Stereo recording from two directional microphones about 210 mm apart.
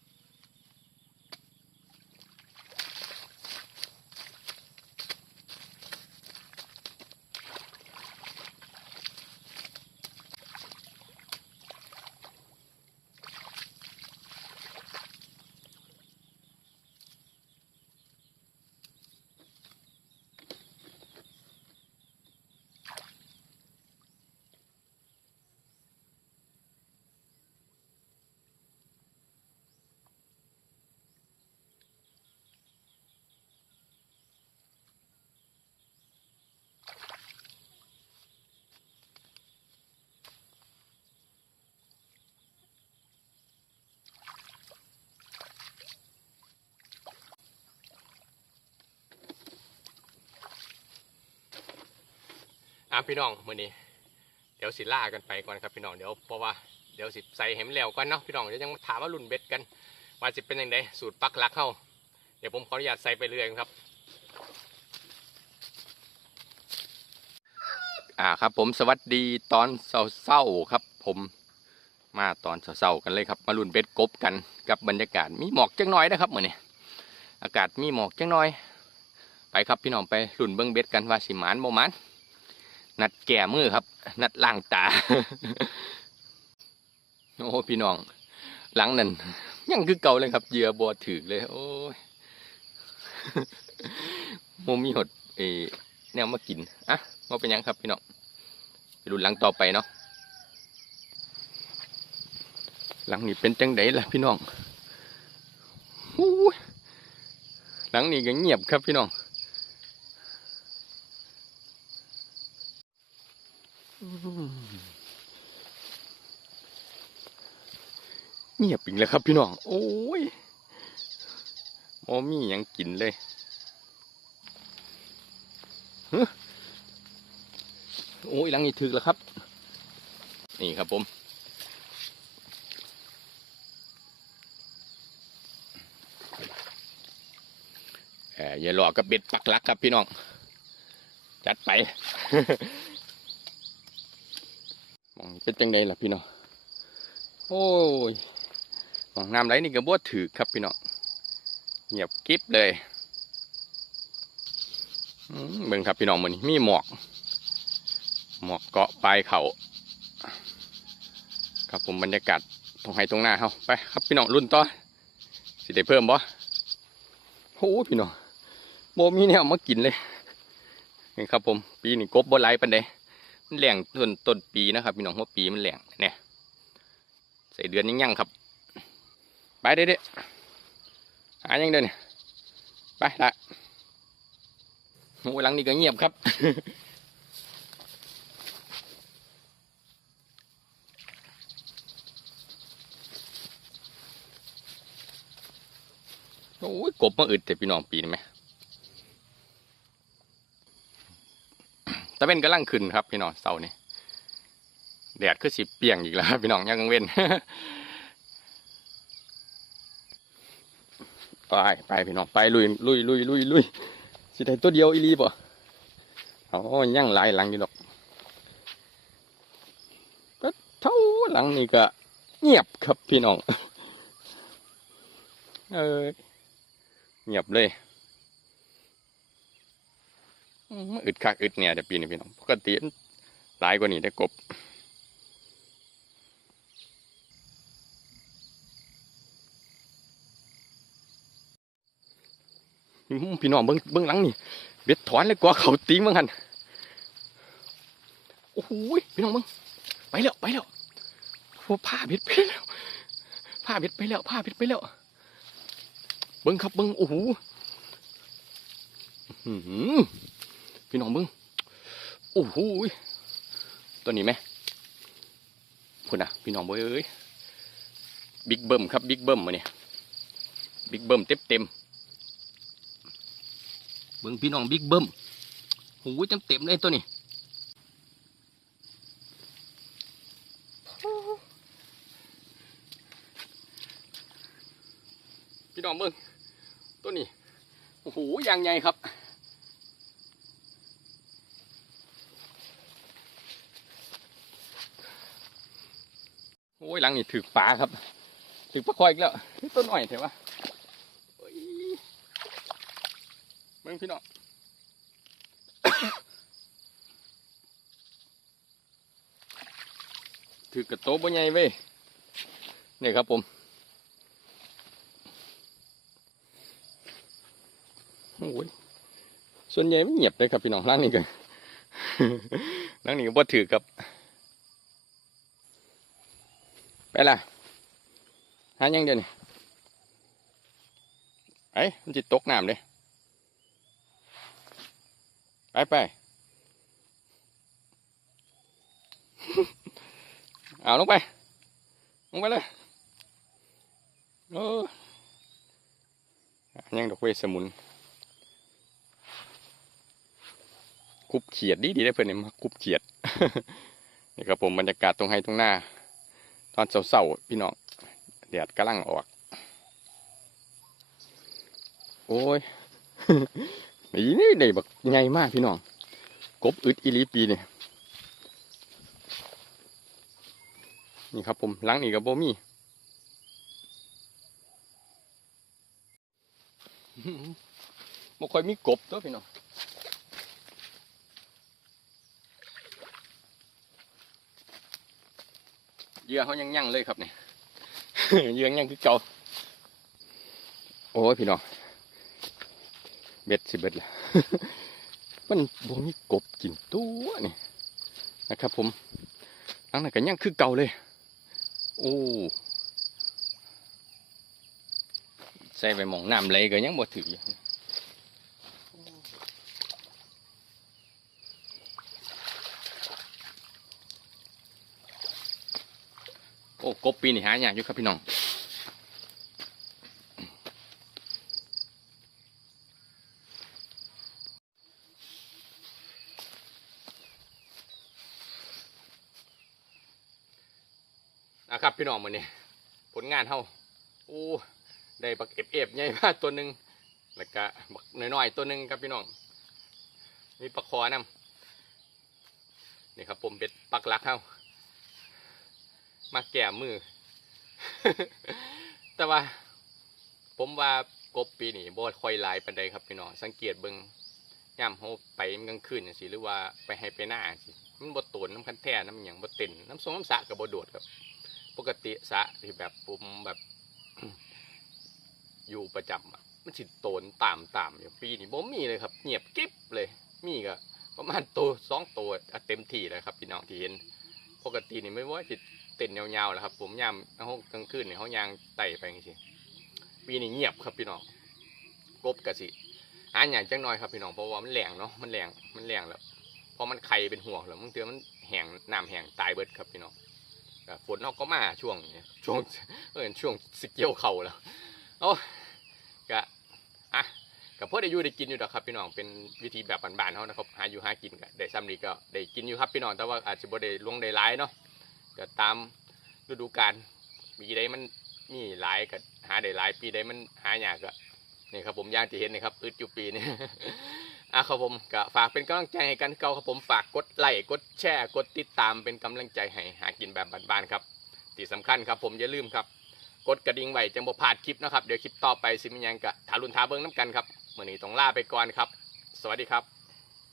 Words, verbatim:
พี่น้องมื้อนี้เดี๋ยวสิล่ากันไปก่อนครับพี่น้องเดี๋ยวเพราะว่าเดี๋ยวสิใส่เห็มแล้วก่อนเนาะพี่น้องเดี๋ยวยังถามว่ารุ่นเบ็ดกันว่าสิเป็นยังไงสูตรปักหลักเข้าเดี๋ยวผมขออนุญาตใส่ไปเรื่อยครับอ่าครับผมสวัสดีตอนเช้าๆครับผมมาตอนเช้าๆกันเลยครับมารุ่นเบ็ดกบกันกับบรรยากาศมีหมอกจังน้อยนะครับมื้อนี้อากาศมีหมอกจังน้อยไปครับพี่น้องไปรุ่นเบิ้งเบ็ดกันว่าสิหมานบ่หมานนัดแก่มือครับนัดล่างตา โอ้พี่น้องหลังนั่นยังคือเก่าเลยครับเหยื่อบัวถือเลยโอ้ย โมมีหดเอแนวมากินอ่ะมาเป็นยังครับพี่น้องไปดูหลังต่อไปเนาะหลังนี้เป็นจังไดล่ะพี่น้องหลังนี้ก็เงียบครับพี่น้องเงียบอีกแล้วครับพี่น้องโอ้ยมอมี่ยังกินเลยโอ้ยหลังนี้ถึกแล้วครับนี่ครับผมแอบอย่าหลอกกับเบ็ดปักหลักครับพี่น้องจัดไป มองเป็นจังไดล่ะพี่น้องโอ้ยมองน้ำไหลนี่ก็บ่ถือครับพี่น้องเงียบกิ๊บเลยเบิ่งครับพี่น้องมื้อนี้มีหมอกหมอกเกาะปลายเขาครับผมบรรยากาศตรงไห้ตรงหน้าเฮาไปครับพี่น้องรุ่นต่อสิได้เพิ่มบ่โอ้พี่น้องบ่มีแนวมากินเลยนี่ครับผมปีนี้กบบ่ไหลปานใดมันแหลงต้นต้นปีนะครับพี่น้องหัวปีมันแหลงเนี่ยใส่เดือนยังยังครับไปเด็ดๆหายังเดินไปละโอ้หลังนี้ก็เงียบครับโอ้ยกบมาอึดแต่พี่น้องปีนี่ไหมตะเว้นกำลังขึ้นครับพี่น้องเสานี่แดดคือสิเปียงอีกแล้วพี่น้องยังกังเว้นไปไปพี่น้องไปลุยลุยลุยลุยลุยสิได้ตัวเดียวอีลีป่ะอ๋อย่างหลายหลังอยู่หรอกก็เท่าหลังนี่ก็เงียบครับพี่น้องเออเงียบเลยมาอึดคักอึดเนี่ยแต่ปีนี้พี่น้องปกติหลายกว่านี้ได้กบพี่น้องเบิ้งเบิ้งหลังนี่เบ็ดถอนเลยกว่าเขาติ้งบ้างหันโอ้โหพี่น้องเบิ้งไปแล้วไปแล้วพวกผ้าเบ็ดไปแล้วผ้าเบ็ดไปแล้วผ้าเบ็ดไปแล้วเบิ้งครับเบิ้งโอ้โหพี่น้องเบิ้งโอ้โหตัวนี้ไหมคุณนะพี่น้องเอ้ยบิ๊กเบิ้มครับบิ๊กเบิ้มมาเนี่ยบิ๊กเบิ้มเต็มเต็มเบิ้งพี่น้องบิ๊กเบิ้มโอ้โหเต็มเต็มเลยตัวนี้ พี่น้องเบิ่งตัวนี้โอ้โหยางใหญ่ครับโอ้ยหลังนี่ถือปลาครับถือปลาคอยอีกแล้วต้นหน่อยเถอะวะเบิ่งพี่น้องถือกระโต๊ะบ่ใหญ่เว้ยนี่ครับผมโอ้ยส่วนใหญ่ไม่เงียบเลยครับพี่น้องล่างนี่กันล่างนี่ก็บ่ถือครับไปละหายังเดี๋ยวนี้ไอ้มันจะตกน้ำเลยไปไปเอาลงไปลงไปเลยเออยังดอกเวสมุนคุบเขียดดีดีได้เพื่อนเนี่ยมาคุบเขียดนี่ครับผมบรรยากาศตรงไฮตรงหน้าตอนเสาๆพี่น้องแดดกำลังออกโอ้ยนี่นี่ได้แบบใหญ่มากพี่น้องกบอึดอีลีปีเนี่ยนี่ครับผมล้างนี่กับโบมี่บ่ค่อยมีกบตัวพี่น้องเหยื่อเขายังยั่งเลยครับเนี่ยเหยื่อยังคือเก่าโอ้ยพี่น้องเบ็ดสิเบ็ดละมันบ่มีกบกินตัวนี่นะครับผมอันนั้นก็ยังคือเก่าเลยโอ้ใส่ไปหมองน้ำไหลก็ยังบ่ถือโอ้กบปีนี่หายากอยู่ครับพี่น้องนะครับพี่น้องมื้อนี้ผลงานเฮาโอ้ได้บักเอฟเอฟใหญ่มากตัวหนึ่งแล้วก็บักน้อยๆตัวหนึ่งครับพี่น้องมีปลาคอนำนี่ครับผมเป็ดปักหลักเฮามาแก่มือ แต่ว่าผมว่ากบปีนี้บ่ค่อยหลายปานใดครับพี่น้องสังเกตเบิ่งย่ำเฮาไปกลางคืนจังซี่หรือว่าไปให้ไปหน้าจังซี่มันบ่โตนน้ำคันแท้น้ำหยังบ่เต็นน้ำสงน้ำสะก็บ่โดดครับปกติสะที่แบบผมแบบ อยู่ประจำอ่ะมันสิโตนตามตามอย่างปีนี้บ่มีเลยครับเงียบกิ๊บเลยมีก็ประมาณโตสองโตเต็มที่เลยครับพี่น้องที่เห็นปกตินี่ไม่ว่าสิเต้นยาวๆแล้วครับผมยามห้องกลางคืนเนี่ยเขายางไต่ไปจริงๆปีนี้เงียบครับพี่น้องกบกะสิหาใหญ่จังน้อยครับพี่น้องเพราะว่ามันแรงเนาะมันแรงมันแรงแล้วพอมันไข่เป็นห่วงแล้วมึงเตือนมันแห้งน้ำแห้งตายเบิดครับพี่น้องฝนเขาก็มาช่วงนี้ช่วงเออช่วงสิเกี่ยวเข่าแล้วโอ้กะอ่ะกับพ่อได้อยู่ได้กินอยู่ดอกครับพี่น้องเป็นวิธีแบบบ้านๆเขานะครับหาอยู่หากินก็ได้ซ้ำดีก็ได้กินอยู่ครับพี่น้องแต่ว่าอาจจะบ่ได้ลงได้หลายเนาะก็ตามฤดูกาลปีใดมันมีหลายก็หาได้หลายปีใดมันหายากก็นี่ครับผมย่างที่เห็นนะครับอึดอยู่ปีนี้อ่ะครับผมก็ฝากเป็นกำลังใจให้กันเก่าครับผมฝากกดไลค์กดแชร์กดติดตามเป็นกำลังใจให้หากินแบบบ้านๆครับที่สำคัญครับผมอย่าลืมครับกดกระดิ่งไว้จังบ่พลาดคลิปนะครับเดี๋ยวคลิปต่อไปสิมีหยังกะทารุณท้าเบิ้งน้ำกันครับมื้อนี้ต้องลาไปก่อนครับสวัสดีครับ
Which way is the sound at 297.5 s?
20° left (ahead or behind).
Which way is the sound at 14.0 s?
10° right (ahead or behind).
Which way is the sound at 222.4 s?
15° left (ahead or behind).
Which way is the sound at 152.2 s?
Centre (ahead or behind).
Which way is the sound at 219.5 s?
20° left (ahead or behind).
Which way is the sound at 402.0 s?
5° left (ahead or behind).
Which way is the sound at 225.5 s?
20° left (ahead or behind).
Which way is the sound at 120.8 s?
10° left (ahead or behind).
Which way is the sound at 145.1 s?
15° left (ahead or behind).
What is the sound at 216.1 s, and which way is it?
Cricket, 20° left (ahead or behind).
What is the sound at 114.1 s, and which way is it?
Wild animals, 20° left (ahead or behind).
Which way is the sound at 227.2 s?
15° left (ahead or behind).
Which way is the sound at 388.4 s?
25° right (ahead or behind).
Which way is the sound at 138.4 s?
45° right (ahead or behind).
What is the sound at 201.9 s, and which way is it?
Speech, 5° right (ahead or behind).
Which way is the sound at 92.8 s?
Centre (ahead or behind).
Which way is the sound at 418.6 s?
35° right (ahead or behind).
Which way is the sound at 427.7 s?
10° right (ahead or behind).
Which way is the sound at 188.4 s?
20° right (ahead or behind).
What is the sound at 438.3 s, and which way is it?
Speech, 15° right (ahead or behind).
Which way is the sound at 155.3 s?
5° right (ahead or behind).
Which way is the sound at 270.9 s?
5° right (ahead or behind).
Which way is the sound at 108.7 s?
Centre (ahead or behind).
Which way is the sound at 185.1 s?
10° right (ahead or behind).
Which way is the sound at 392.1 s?
15° left (ahead or behind).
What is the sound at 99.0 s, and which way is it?
Speech, 5° right (ahead or behind).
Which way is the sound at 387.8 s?
45° right (ahead or behind).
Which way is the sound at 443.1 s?
10° right (ahead or behind).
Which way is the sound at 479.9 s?
10° right (ahead or behind).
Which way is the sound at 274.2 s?
15° right (ahead or behind).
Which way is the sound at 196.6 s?
20° right (ahead or behind).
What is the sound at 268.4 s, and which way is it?
Speech, 5° right (ahead or behind).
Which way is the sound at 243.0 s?
5° left (ahead or behind).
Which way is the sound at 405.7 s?
15° right (ahead or behind).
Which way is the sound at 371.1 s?
15° left (ahead or behind).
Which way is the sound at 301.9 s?
10° left (ahead or behind).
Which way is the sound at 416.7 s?
35° right (ahead or behind).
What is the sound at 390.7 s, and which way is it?
Cricket, 20° left (ahead or behind).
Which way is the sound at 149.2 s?
5° left (ahead or behind).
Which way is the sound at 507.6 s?
10° right (ahead or behind).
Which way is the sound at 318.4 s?
15° left (ahead or behind).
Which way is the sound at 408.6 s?
20° right (ahead or behind).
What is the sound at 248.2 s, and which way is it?
Speech, 5° left (ahead or behind).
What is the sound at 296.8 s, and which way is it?
Speech, 5° right (ahead or behind).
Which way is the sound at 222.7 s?
25° left (ahead or behind).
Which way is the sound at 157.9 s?
Centre (ahead or behind).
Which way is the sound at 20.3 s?
20° right (ahead or behind).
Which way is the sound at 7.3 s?
Centre (ahead or behind).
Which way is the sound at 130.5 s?
20° right (ahead or behind).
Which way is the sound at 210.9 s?
15° left (ahead or behind).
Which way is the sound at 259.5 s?
5° left (ahead or behind).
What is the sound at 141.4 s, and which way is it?
Speech, 35° right (ahead or behind).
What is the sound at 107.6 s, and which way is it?
Cricket, centre (ahead or behind).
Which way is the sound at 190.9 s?
Centre (ahead or behind).